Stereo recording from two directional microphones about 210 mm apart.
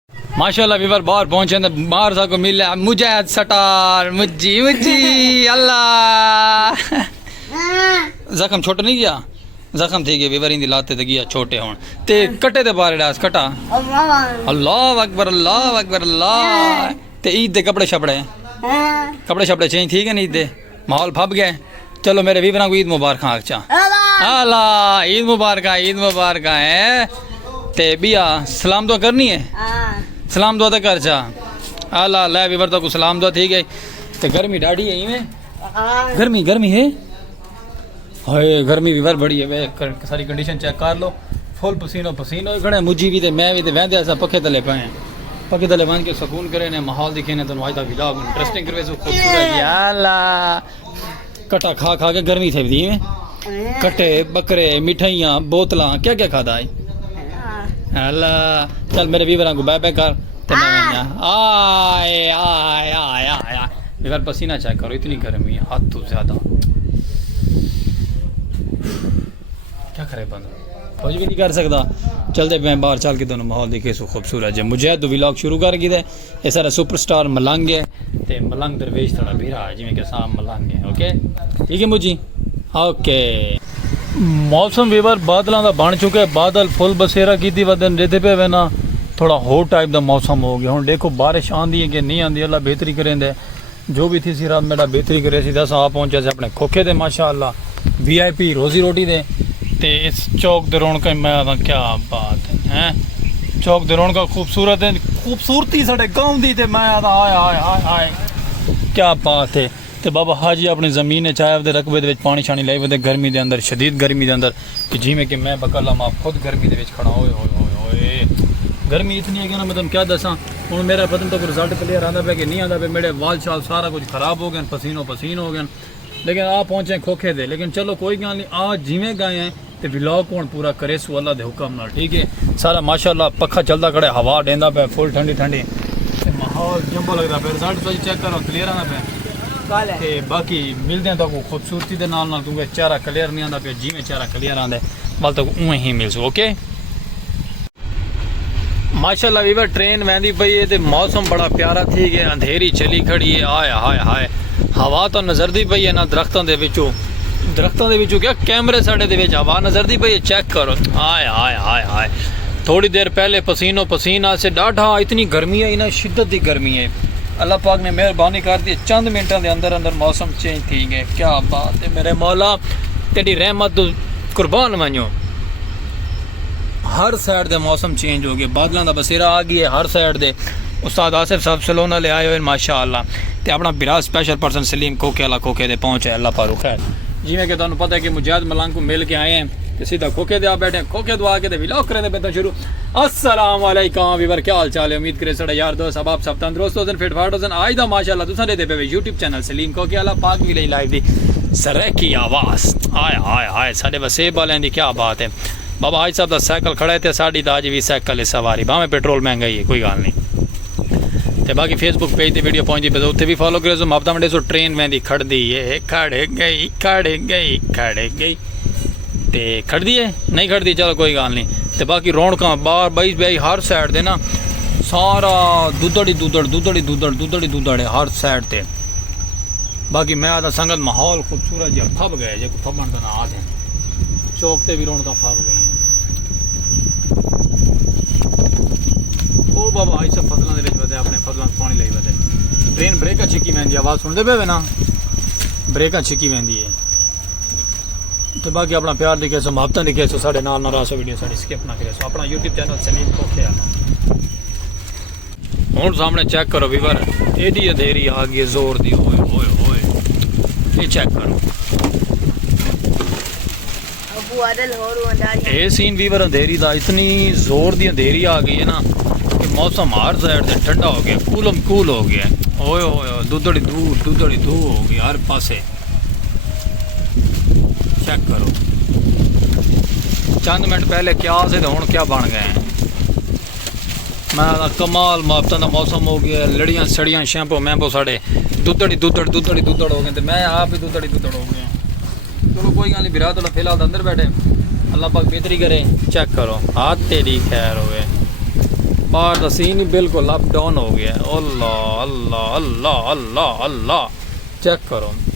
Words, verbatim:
माशाल्लाह वीवर बाहर पहुंचे बाहर सा को मिले मुजाहिद सटार मुज्जी मुज्जी अल्लाह जख्म छोटा नहीं गया जख्म थी गए वीवर इंदी लाते ते गया छोटे होन ते कटे ते बारे डास कटा अल्लाह अकबर अल्लाह अकबर अल्लाह ते ईद दे कपड़े छपड़े कपड़े छपड़े चेंज ठीक है नहीं ईद दे माहौल फब गए चलो मेरे वीवरा को ईद मुबारक आखचा अल्लाह ईद मुबारक ईद मुबारक है ते बिया सलाम दुआ करनी है सलाम दुआ तो कर चा अल्लाह लै वीवर तो सलाम दुआ थी गई तो गर्मी डाढ़ी है इवें गर्मी गर्मी है हाय गर्मी वीवर बड़ी है वे सारी कंडीशन चेक कर लो फुल पसीनो पसीनो खड़े मुझी भी ते मैं भी ते वहदे ऐसा पखे तले पे पखे तले बन के सुकून करे ने माहौल दिखे ने तो आज तक व्लॉग इंटरेस्टिंग करवे सो खूबसूरत है अल्लाह कटा खा खा के गर्मी थी दी कटे बकरे मिठाइयाँ बोतलां क्या क्या खादा है अल्लाह चल मेरे वीवरा को बाय बाय कर आए आए आए आए वीवर पसीना चेक करो इतनी गर्मी है हद तो ज्यादा क्या करे बंद कुछ भी नहीं कर सकता चलते पे बाहर चल के दोनों माहौल देखे सो खूबसूरत है मुझे तो व्लॉग शुरू कर गए ये सारा सुपरस्टार मलंग है ते मलंग दरवेश थोड़ा भीरा है जिमें के साथ मलंग है ओके ठीक है मुझी ओके मौसम वीवर बादलों का बन चुका है बादल फुल बसेरा की वदन रेते पे वे ना थोड़ा होट टाइप का मौसम हो गया हूँ देखो बारिश आँदी है कि नहीं आँदी अल्लाह बेहतरी करेंदे जो भी थी सी रात मेरा बेहतरी करे सी दस आ पहुँचे से अपने खोखे दे माशाअल्लाह वी आई पी रोजी रोटी दे ते इस चौक दे रौनक मैं क्या बात है चौक दे रौनक खूबसूरत है खूबसूरती साढ़े गाँव दी ते मैं आता आए आए आए आए क्या बात है तो बाबा हाजी अपनी ज़मीन चाहे वो रकबे दे पानी शानी लाई वे गर्मी के अंदर शदीद गर्मी के अंदर कि जिमें कि मैं बकला माँ खुद गर्मी के खड़ा होए होए होए होए गर्मी इतनी है कि ना मैं तुम क्या दसा हूँ मेरा पता तो रिजल्ट क्लियर आता पे कि नहीं आता पे मेरे वाल शाल सारा कुछ खराब हो गए पसीनो पसीन हो गए लेकिन आप पहुँचे खोखे दे लेकिन चलो कोई गल नहीं आज जिमें गए हैं तो व्लॉग कौन पूरा करे सो अल्लाह दे हुक्म नाल ठीक है सारा माशाल्लाह पक्खा चलता खड़े हवा देंदा पे फुल ठंडी ठंडी माहौल जंबो लगता पे रिजल्ट तो चेक करो क्लियर आना पे ते बाकी मिलते हैं तो खूबसूरती के नाल नाल क्योंकि चेहरा क्लियर नहीं आता पे जिमें चेहरा क्लियर आंदा बल तक उवें ही मिल सो ओके माशाल्लाह वीवर ट्रेन वहदी पई है ते मौसम बड़ा प्यारा थी गया अंधेरी चली खड़ी है आय हाय हाय हवा तो नजरदी पई है ना दरख्तों के विचों दरख्तों के विचों क्या कैमरे साढ़े दे विच हवा नजरदी पई है चेक करो हाय हाय हाय हाय थोड़ी देर पहले पसीनो पसीना से डाढ़ा इतनी गर्मी है ना शिद्दत की गर्मी है अल्लाह पाक ने मेहरबानी कर दी चंद मिनटों के अंदर अंदर मौसम चेंज थी गए। क्या बात है मेरे मौला, तेरी रहमत कुर्बान वञो। हर साइड दे मौसम चेंज हो गए, बादलों का बसेरा आ गया हर साइड दे। उस्ताद आसिफ साहब सलोन ले आए हुए माशाअल्लाह, तो अपना बिरा स्पेशल पर्सन सलीम खोखे वाला खोखे दे पहुँचे। अल्लाह पारू खैर, जिमें कि तुहानू पता है कि मुजाहिद मलांग को मिल के आए हैं, तो सीधा खोखे दे आ बैठे, खोखे दवा के व्लॉग करें बेहतर शुरू। अस्सलाम वालेकुम वीवर, क्या हाल चाल है? उम्मीद करे साढ़े यार दोस्त अब आप सब तंदुरुस्त हो फिट फाट हो। आज दा माशाअल्लाह तुसां दे पे यूट्यूब चैनल सलीम खोखे वाला पाक भी लई लाइव दी सरे की आवाज़ आए आए आए साढ़े वसेब वाले की क्या बात है। बाबा हाज साहब का साइकिल खड़ा है, तो साड़ी तो अज भी साइकिल है सवारी, भावें पेट्रोल महंगा ही है, कोई गल नहीं। तो बाकी फेसबुक पेज की वीडियो पहुँची पे उत्थे भी फॉलो करो। हफ्ता मंडे सो ट्रेन वहदी खड़दी है, खड़ गई खड़ गई खड़ गई तो खड़दी है, नहीं खड़दी चलो कोई गल नहीं। तो बाकी रौनक बाहर बई बई हर साइड से ना सारा दुद्धड़ ही दुद्धड़ दुद्धड़ ही दुद्धड़ दुद्धड़ ही दुद्धड़ है हर साइड से। बाकी मैं आता संगत माहौल खूबसूरत जहा फब गए जो फबन का ना आते हैं, चौक से भी रौनक फब गई। ओ बाबा आई सब फसलों के बदे अपने फसलों पानी ले बदे। ट्रेन ब्रेक छिकी वहदी, आवाज़ सुनते पे ना, ब्रेक छिकी वहदी है। तो बाकी अपना प्यार लिखे सो, मुहब्बत लिखे सो, साढ़े नाल नाराज हो, वीडियो सारी स्किप ना करे सो। अपना यूट्यूब चैनल सलीम खोखे आना हुण सामने चेक करो वीवर, एडी अंधेरी आ गई जोर दी। ओए ओए ओए ये चेक करो, ये सीन वीवर अंधेरी दा, इतनी जोर दी अंधेरी आ गई है ना कि मौसम हर साइड से ठंडा हो गया, कूलम कूल हो गया। ओए ओए दुद्धड़ी धू दुद्धड़ी धू हो गई हर पासे, चेक करो। चंद मिनट पहले क्या से तो हुण क्या बन गए हैं। मैं कमाल मुहब्बत का मौसम हो गया, लड़ियाँ सड़ियाँ शैंपो मैंपो साढ़े दुद्धड़ी दुद्धड़ दुद्धड़ी दुद्धड़ हो गए, तो मैं आप ही दुद्धड़ी दुद्धड़ हो गया। चलो कोई गल नहीं, बिरा तो फिलहाल अंदर बैठे, अल्लाह पाक बेहतरी करे। चेक करो हाथ तेरी खैर हो गए, बाहर का सीन ही बिल्कुल अप डाउन हो गया। अल्लाह अल्लाह अल्लाह अल्लाह अल्लाह, चेक करो।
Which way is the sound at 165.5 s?
15° right (ahead or behind).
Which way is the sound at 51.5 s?
35° right (ahead or behind).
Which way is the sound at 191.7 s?
5° left (ahead or behind).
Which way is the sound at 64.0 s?
Centre (ahead or behind).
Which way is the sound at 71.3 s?
40° right (ahead or behind).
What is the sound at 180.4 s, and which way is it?
Speech, 10° left (ahead or behind).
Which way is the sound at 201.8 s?
10° right (ahead or behind).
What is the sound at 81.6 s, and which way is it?
A man's voice, 35° right (ahead or behind).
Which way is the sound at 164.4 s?
Centre (ahead or behind).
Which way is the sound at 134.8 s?
50° right (ahead or behind).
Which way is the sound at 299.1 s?
Centre (ahead or behind).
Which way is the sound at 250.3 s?
15° left (ahead or behind).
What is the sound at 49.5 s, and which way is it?
Speech, 15° right (ahead or behind).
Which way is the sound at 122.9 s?
10° left (ahead or behind).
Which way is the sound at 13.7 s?
15° left (ahead or behind).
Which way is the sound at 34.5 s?
45° left (ahead or behind).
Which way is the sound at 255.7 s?
5° left (ahead or behind).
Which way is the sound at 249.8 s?
10° right (ahead or behind).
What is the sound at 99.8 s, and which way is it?
Speech, centre (ahead or behind).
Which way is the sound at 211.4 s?
Centre (ahead or behind).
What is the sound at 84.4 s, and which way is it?
Speech, centre (ahead or behind).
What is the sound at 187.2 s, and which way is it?
Speech, 15° left (ahead or behind).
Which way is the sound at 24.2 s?
Centre (ahead or behind).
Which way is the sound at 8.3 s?
Centre (ahead or behind).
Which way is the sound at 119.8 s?
Centre (ahead or behind).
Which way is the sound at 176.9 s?
20° right (ahead or behind).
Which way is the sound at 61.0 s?
25° right (ahead or behind).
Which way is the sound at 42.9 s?
35° right (ahead or behind).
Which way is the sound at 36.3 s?
25° right (ahead or behind).